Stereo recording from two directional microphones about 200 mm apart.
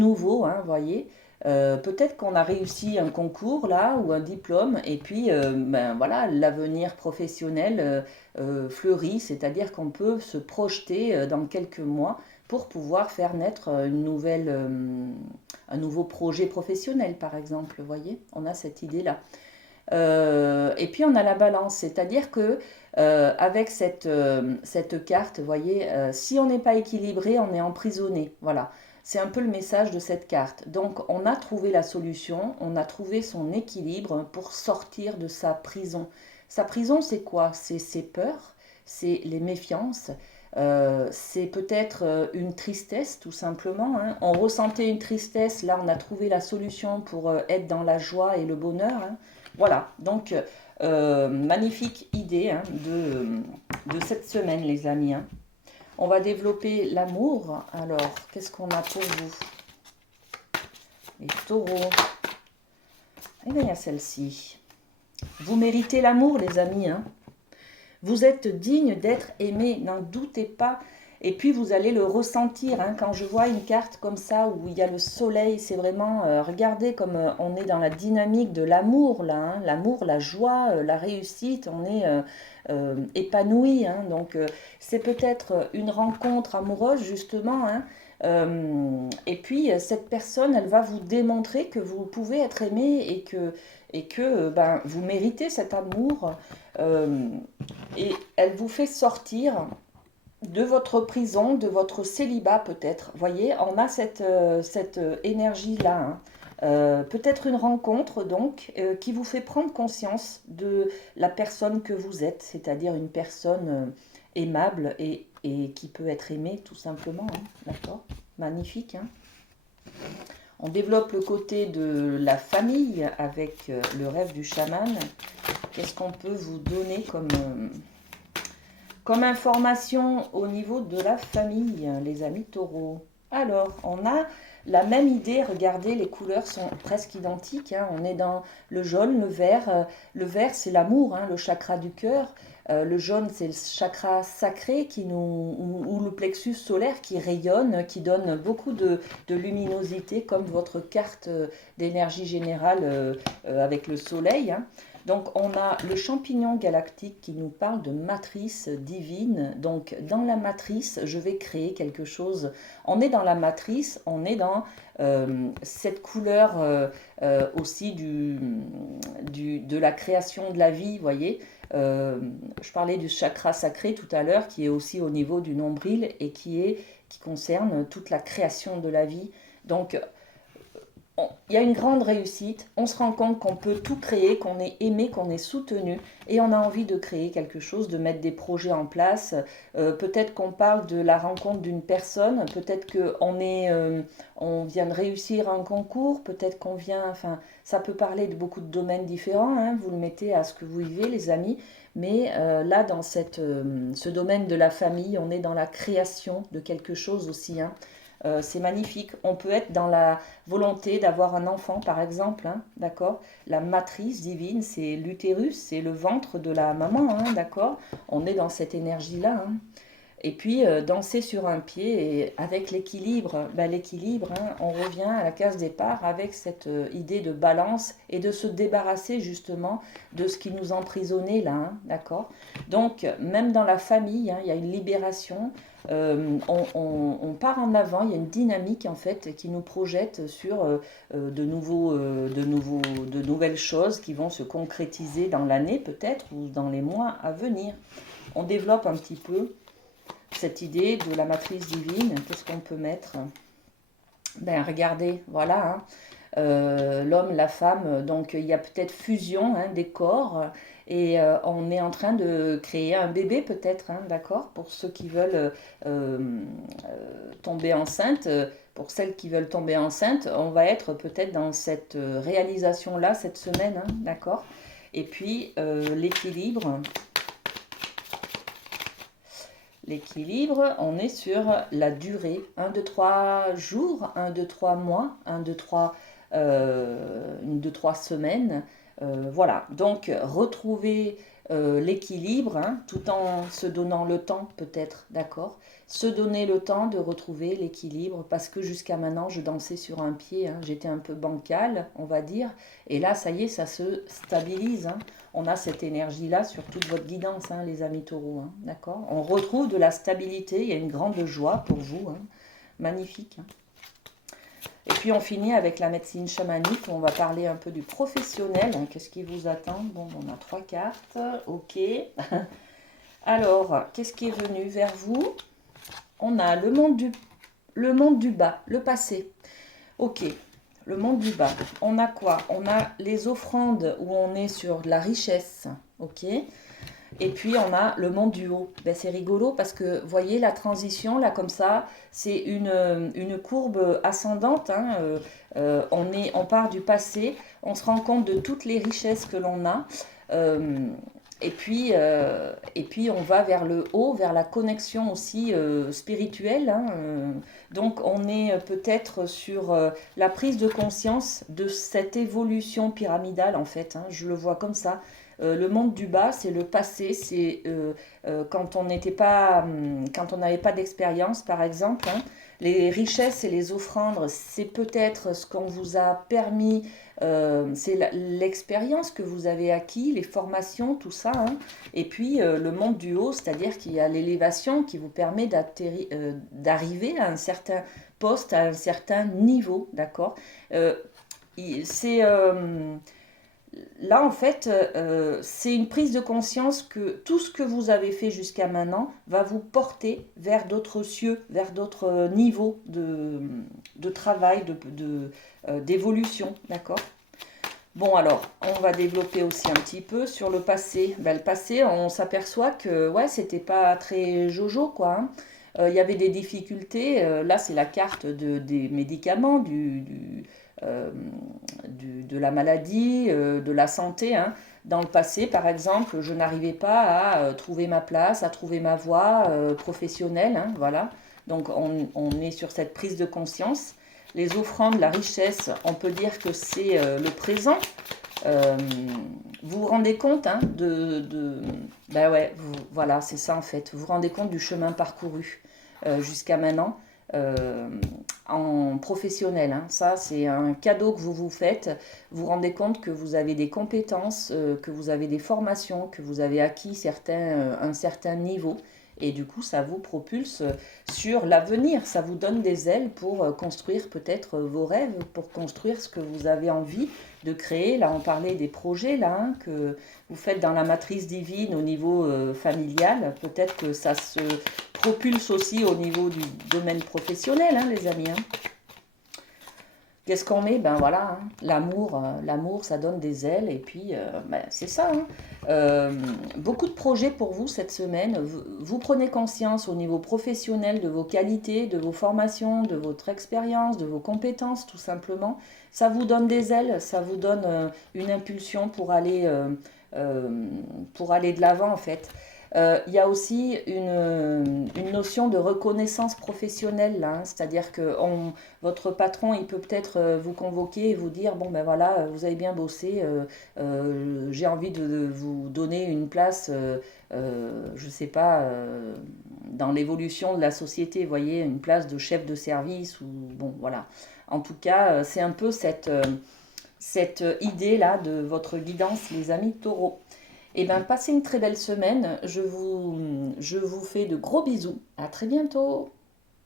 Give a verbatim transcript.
nouveau, hein, vous voyez. Euh, peut-être qu'on a réussi un concours là ou un diplôme et puis euh, ben voilà, l'avenir professionnel euh, euh, fleurit, c'est-à-dire qu'on peut se projeter euh, dans quelques mois pour pouvoir faire naître une nouvelle, euh, un nouveau projet professionnel par exemple, vous voyez, on a cette idée-là. Euh, et puis on a la balance, c'est-à-dire que euh, avec cette, euh, cette carte, vous voyez, euh, si on n'est pas équilibré, on est emprisonné, voilà. C'est un peu le message de cette carte. Donc, on a trouvé la solution, on a trouvé son équilibre pour sortir de sa prison. Sa prison, c'est quoi? C'est ses peurs, c'est les méfiances, euh, c'est peut-être une tristesse, tout simplement. Hein. On ressentait une tristesse, là, on a trouvé la solution pour être dans la joie et le bonheur. Hein. Voilà, donc, euh, magnifique idée hein, de, de cette semaine, les amis. Hein. On va développer l'amour. Alors, qu'est-ce qu'on a pour vous? Les taureaux. Eh bien, il y a celle-ci. Vous méritez l'amour, les amis. Hein. Vous êtes digne d'être aimé, n'en doutez pas. Et puis, vous allez le ressentir. Hein. Quand je vois une carte comme ça, où il y a le soleil, c'est vraiment... Euh, regardez comme euh, on est dans la dynamique de l'amour, là. Hein. L'amour, la joie, euh, la réussite, on est... Euh, Euh, épanoui, hein, donc euh, c'est peut-être une rencontre amoureuse justement, hein, euh, et puis cette personne, elle va vous démontrer que vous pouvez être aimé et que, et que ben, vous méritez cet amour, euh, et elle vous fait sortir de votre prison, de votre célibat peut-être, voyez, on a cette, euh, cette énergie-là, hein. Euh, peut-être une rencontre donc euh, qui vous fait prendre conscience de la personne que vous êtes, c'est-à-dire une personne euh, aimable et, et qui peut être aimée tout simplement, hein, d'accord, magnifique. Hein. On développe le côté de la famille avec euh, le rêve du chaman. Qu'est-ce qu'on peut vous donner comme, euh, comme information au niveau de la famille, les amis taureaux? Alors, on a la même idée, regardez, les couleurs sont presque identiques, hein. On est dans le jaune, le vert. Euh, le vert, c'est l'amour, hein, le chakra du cœur. Euh, le jaune, c'est le chakra sacré qui nous, ou, ou le plexus solaire qui rayonne, qui donne beaucoup de, de luminosité, comme votre carte d'énergie générale euh, euh, avec le soleil. Hein. Donc, on a le champignon galactique qui nous parle de matrice divine. Donc, dans la matrice, je vais créer quelque chose. On est dans la matrice, on est dans euh, cette couleur euh, euh, aussi du, du, de la création de la vie, vous voyez. Euh, je parlais du chakra sacré tout à l'heure, qui est aussi au niveau du nombril et qui, est, qui concerne toute la création de la vie. Donc, il y a une grande réussite, on se rend compte qu'on peut tout créer, qu'on est aimé, qu'on est soutenu et on a envie de créer quelque chose, de mettre des projets en place. Euh, peut-être qu'on parle de la rencontre d'une personne, peut-être qu'on euh, on vient de réussir un concours, peut-être qu'on vient, enfin ça peut parler de beaucoup de domaines différents, hein, vous le mettez à ce que vous vivez les amis, mais euh, là dans cette, euh, ce domaine de la famille, on est dans la création de quelque chose aussi, hein. Euh, c'est magnifique. On peut être dans la volonté d'avoir un enfant, par exemple, hein, d'accord. La matrice divine, c'est l'utérus, c'est le ventre de la maman, hein, d'accord. On est dans cette énergie-là. Hein. Et puis, euh, danser sur un pied et avec l'équilibre. Ben, l'équilibre, hein, on revient à la case départ avec cette euh, idée de balance et de se débarrasser justement de ce qui nous emprisonnait là, hein, d'accord. Donc, même dans la famille, hein, il y a une libération. Euh, on, on, on part en avant, il y a une dynamique en fait qui nous projette sur euh, de, nouveaux, euh, de, nouveaux, de nouvelles choses qui vont se concrétiser dans l'année peut-être ou dans les mois à venir. On développe un petit peu cette idée de la matrice divine. Qu'est-ce qu'on peut mettre? Ben regardez, voilà, hein. Euh, l'homme, la femme, donc il y a peut-être fusion, hein, des corps et euh, on est en train de créer un bébé peut-être, hein, d'accord, pour ceux qui veulent euh, euh, tomber enceinte, pour celles qui veulent tomber enceinte, on va être peut-être dans cette réalisation-là cette semaine, hein, d'accord. Et puis euh, l'équilibre, L'équilibre, on est sur la durée, un, deux, trois jours, un, deux, trois mois, un, deux, trois, euh, une, deux, trois semaines. Euh, voilà, donc retrouver euh, l'équilibre, hein, tout en se donnant le temps peut-être, d'accord? Se donner le temps de retrouver l'équilibre, parce que jusqu'à maintenant, je dansais sur un pied, hein, j'étais un peu bancale, on va dire, et là, ça y est, ça se stabilise, hein. On a cette énergie-là sur toute votre guidance, hein, les amis taureaux, hein, d'accord? On retrouve de la stabilité, il y a une grande joie pour vous, hein, magnifique, hein. Et puis on finit avec la médecine chamanique, on va parler un peu du professionnel, hein, qu'est-ce qui vous attend? Bon, on a trois cartes, ok. Alors, qu'est-ce qui est venu vers vous? On a le monde du, le monde du bas, le passé, ok. Le monde du bas, on a quoi? On a les offrandes où on est sur de la richesse, ok. Et puis on a le monde du haut. Ben, c'est rigolo parce que, vous voyez, la transition, là, comme ça, c'est une, une courbe ascendante. Hein. Euh, euh, on, est, on part du passé, on se rend compte de toutes les richesses que l'on a. Euh, et, puis, euh, et puis on va vers le haut, vers la connexion aussi euh, spirituelle. Hein. Euh, donc on est peut-être sur euh, la prise de conscience de cette évolution pyramidale, en fait. Hein. Je le vois comme ça. Euh, le monde du bas, c'est le passé, c'est euh, euh, quand on n'était pas, quand on n'avait pas d'expérience, par exemple. Hein, les richesses et les offrandes, c'est peut-être ce qu'on vous a permis, euh, c'est l'expérience que vous avez acquis, les formations, tout ça. Hein, et puis euh, le monde du haut, c'est-à-dire qu'il y a l'élévation qui vous permet euh, d'arriver à un certain poste, à un certain niveau, d'accord. euh, C'est... Euh, Là, en fait, euh, c'est une prise de conscience que tout ce que vous avez fait jusqu'à maintenant va vous porter vers d'autres cieux, vers d'autres niveaux de, de travail, de, de, euh, d'évolution, d'accord? Bon, alors, on va développer aussi un petit peu sur le passé. Ben, le passé, on s'aperçoit que, ouais, c'était pas très jojo, quoi, hein. Euh, il y avait des difficultés. Euh, là, c'est la carte de, des médicaments, du... du Euh, du, de la maladie, euh, de la santé. Hein. Dans le passé, par exemple, je n'arrivais pas à euh, trouver ma place, à trouver ma voie euh, professionnelle. Hein, voilà. Donc, on, on est sur cette prise de conscience. Les offrandes, la richesse, on peut dire que c'est euh, le présent. Euh, vous vous rendez compte hein, de... de ben ouais, vous, voilà, c'est ça en fait. Vous vous rendez compte du chemin parcouru euh, jusqu'à maintenant. Euh, en professionnel, hein. Ça c'est un cadeau que vous vous faites, vous vous rendez compte que vous avez des compétences, euh, que vous avez des formations, que vous avez acquis certains, euh, un certain niveau et du coup ça vous propulse sur l'avenir, ça vous donne des ailes pour euh, construire peut-être vos rêves, pour construire ce que vous avez envie de créer. Là on parlait des projets là, hein, que vous faites dans la matrice divine au niveau euh, familial, peut-être que ça se propulse aussi au niveau du domaine professionnel, hein, les amis. Hein. Qu'est-ce qu'on met? Ben voilà, hein, l'amour, euh, l'amour, ça donne des ailes, et puis euh, ben, c'est ça. Hein. Euh, beaucoup de projets pour vous cette semaine. Vous, vous prenez conscience au niveau professionnel de vos qualités, de vos formations, de votre expérience, de vos compétences, tout simplement. Ça vous donne des ailes, ça vous donne euh, une impulsion pour aller, euh, euh, pour aller de l'avant, en fait. Euh, il y a aussi une, une notion de reconnaissance professionnelle, hein, c'est-à-dire que on, votre patron, il peut peut-être vous convoquer et vous dire, bon ben voilà, vous avez bien bossé, euh, euh, j'ai envie de vous donner une place, euh, euh, je ne sais pas, euh, dans l'évolution de la société, vous voyez, une place de chef de service, ou bon voilà. En tout cas, c'est un peu cette, euh, cette idée-là de votre guidance, les amis taureaux. Eh bien, passez une très belle semaine. Je vous, je vous fais de gros bisous. À très bientôt.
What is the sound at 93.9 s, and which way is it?
Speech, 40° left (ahead or behind).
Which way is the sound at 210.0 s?
40° left (ahead or behind).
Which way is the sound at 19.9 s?
40° left (ahead or behind).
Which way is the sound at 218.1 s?
40° left (ahead or behind).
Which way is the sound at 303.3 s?
45° left (ahead or behind).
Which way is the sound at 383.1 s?
40° left (ahead or behind).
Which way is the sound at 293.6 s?
40° left (ahead or behind).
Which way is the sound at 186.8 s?
40° left (ahead or behind).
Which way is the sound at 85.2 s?
40° left (ahead or behind).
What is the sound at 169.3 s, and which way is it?
Speech, 40° left (ahead or behind).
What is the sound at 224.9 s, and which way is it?
Speech, 40° left (ahead or behind).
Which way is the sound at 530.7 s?
40° left (ahead or behind).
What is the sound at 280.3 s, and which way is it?
Speech, 40° left (ahead or behind).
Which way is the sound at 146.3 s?
40° left (ahead or behind).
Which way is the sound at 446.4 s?
40° left (ahead or behind).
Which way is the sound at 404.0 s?
45° left (ahead or behind).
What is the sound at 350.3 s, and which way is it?
Speech, 40° left (ahead or behind).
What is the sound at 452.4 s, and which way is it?
Speech, 40° left (ahead or behind).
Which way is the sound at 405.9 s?
35° left (ahead or behind).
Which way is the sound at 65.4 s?
40° left (ahead or behind).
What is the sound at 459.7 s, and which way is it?
Speech, 35° left (ahead or behind).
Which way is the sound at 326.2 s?
40° left (ahead or behind).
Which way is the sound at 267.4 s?
40° left (ahead or behind).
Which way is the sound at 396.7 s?
40° left (ahead or behind).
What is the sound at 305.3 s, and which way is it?
Speech, 40° left (ahead or behind).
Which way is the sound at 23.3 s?
40° left (ahead or behind).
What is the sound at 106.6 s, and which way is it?
Speech, 35° left (ahead or behind).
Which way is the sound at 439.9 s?
40° left (ahead or behind).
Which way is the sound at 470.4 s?
40° left (ahead or behind).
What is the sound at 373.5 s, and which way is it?
Speech, 45° left (ahead or behind).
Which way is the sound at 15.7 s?
40° left (ahead or behind).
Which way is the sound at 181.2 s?
40° left (ahead or behind).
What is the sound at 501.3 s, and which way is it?
A woman's voice, 40° left (ahead or behind).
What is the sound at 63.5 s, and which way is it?
Speech, 35° left (ahead or behind).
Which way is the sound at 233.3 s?
40° left (ahead or behind).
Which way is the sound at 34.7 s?
35° left (ahead or behind).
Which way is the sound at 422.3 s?
40° left (ahead or behind).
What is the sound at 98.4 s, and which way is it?
Speech, 45° left (ahead or behind).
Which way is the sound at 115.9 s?
40° left (ahead or behind).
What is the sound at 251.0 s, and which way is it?
A woman's voice, 30° left (ahead or behind).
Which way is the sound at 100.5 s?
35° left (ahead or behind).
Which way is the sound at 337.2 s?
35° left (ahead or behind).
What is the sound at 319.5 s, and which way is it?
Speech, 35° left (ahead or behind).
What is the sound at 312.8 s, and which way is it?
Speech, 40° left (ahead or behind).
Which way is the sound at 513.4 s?
35° left (ahead or behind).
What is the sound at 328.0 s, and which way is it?
Speech, 45° left (ahead or behind).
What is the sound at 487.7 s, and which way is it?
Speech, 40° left (ahead or behind).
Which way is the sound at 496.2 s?
35° left (ahead or behind).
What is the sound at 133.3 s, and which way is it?
Speech, 35° left (ahead or behind).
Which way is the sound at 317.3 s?
40° left (ahead or behind).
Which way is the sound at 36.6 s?
40° left (ahead or behind).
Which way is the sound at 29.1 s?
35° left (ahead or behind).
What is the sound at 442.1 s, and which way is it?
Speech, 45° left (ahead or behind).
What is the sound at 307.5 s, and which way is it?
Speech, 35° left (ahead or behind).